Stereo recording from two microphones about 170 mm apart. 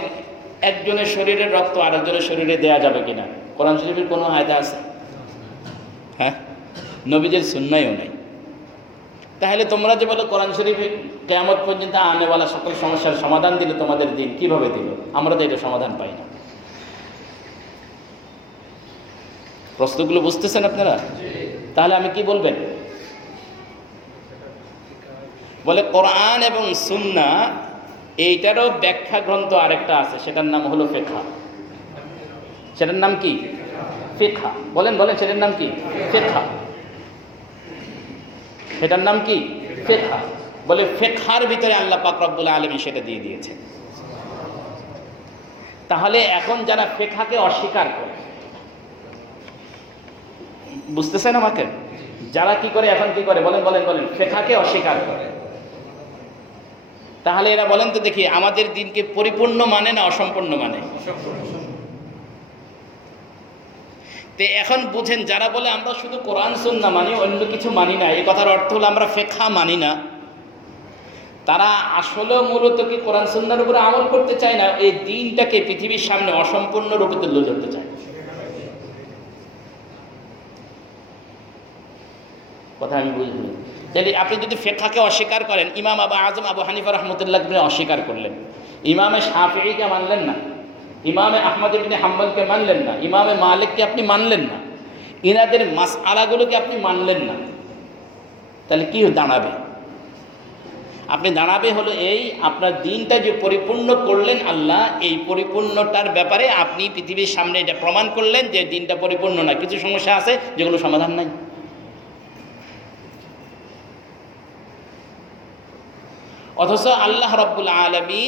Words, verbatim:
একজনের শরীরের রক্ত আরেকজনের শরীরে দেয়া যাবে কিনা? কোরআন শরীফের কোনো আয়াতে আছে? হ্যাঁ, নবীদের সুন্নাহও নাই। তাহলে তোমরা যে বলো কোরআন শরীফে কিয়ামত পর্যন্ত আনেওয়ালা সকল সমস্যার সমাধান দিল, তোমাদের দিন কিভাবে দিল? আমরা তো এটা সমাধান পাই না। প্রশ্নগুলো বুঝতেছেন আপনারা? তাহলে আমি কি বলবেন? বলে কোরআন এবং সুন্নাহ এইটারও ব্যাখ্যা গ্রন্থ আরেকটা আছে, সেটার নাম হলো ফিকহ। সেটার নাম কি? ফিকহ। বলেন বলেন সেটার নাম কি? ফিকহ। সেটার নাম কি? ফিকহ। বলে ফিকহের ভিতরে আল্লাহ পাক রব্বুল আলামিন সেটা দিয়ে দিয়েছে। তাহলে এখন যারা ফিকহকে অস্বীকার করে, বুঝতেছেন আমাকে? যারা কি করে এখন কি করে বলেন বলেন বলেন ফিকহকে অস্বীকার করে, তাহলে এরা বলেন তো দেখি আমাদের দিনকে পরিপূর্ণ মানে না অসম্পূর্ণ মানে? তে এখন বুঝেন, যারা বলে আমরা শুধু কোরআন সুন্নাহ মানি, অন্য কিছু মানি না, এই কথার অর্থ হলো আমরা ফিকহ মানি না, তারা আসলে মূলত কি কোরআন সুন্নাহর উপরে আমল করতে চায় না, এই দিনটাকে পৃথিবীর সামনে অসম্পূর্ণ রূপে তুলে ধরতে চায়। কথা আমি বুঝলি? তাহলে আপনি যদি ফিকহকে অস্বীকার করেন, ইমাম আবু আজম আবু হানিফা রাহমাতুল্লাহ ইবনে অস্বীকার করলেন, ইমামে শাফিঈকে মানলেন না, ইমামে আহমদ ইবনে হাম্বলকে মানলেন না, ইমামে মালিককে আপনি মানলেন না, ইনাদের মাসআলাগুলোকে আপনি মানলেন না, তাহলে কি দাঁড়াবে? আপনি দাঁড়াবে হলো এই, আপনার দিনটা যে পরিপূর্ণ করলেন আল্লাহ, এই পরিপূর্ণতার ব্যাপারে আপনি পৃথিবীর সামনে এটা প্রমাণ করলেন যে দিনটা পরিপূর্ণ না, কিছু সমস্যা আছে যেগুলো সমাধান নাই। অথচ আল্লাহ রাব্বুল আলামিন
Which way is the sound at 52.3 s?
25° left (ahead or behind).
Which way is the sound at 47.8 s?
20° left (ahead or behind).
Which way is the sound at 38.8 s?
25° left (ahead or behind).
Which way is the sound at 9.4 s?
40° left (ahead or behind).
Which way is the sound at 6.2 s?
45° left (ahead or behind).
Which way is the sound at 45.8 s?
35° left (ahead or behind).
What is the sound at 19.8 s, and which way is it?
A man's voice, 40° left (ahead or behind).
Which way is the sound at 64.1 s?
50° left (ahead or behind).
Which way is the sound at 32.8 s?
25° left (ahead or behind).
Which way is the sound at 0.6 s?
50° left (ahead or behind).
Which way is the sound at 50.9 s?
35° left (ahead or behind).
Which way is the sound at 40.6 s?
30° left (ahead or behind).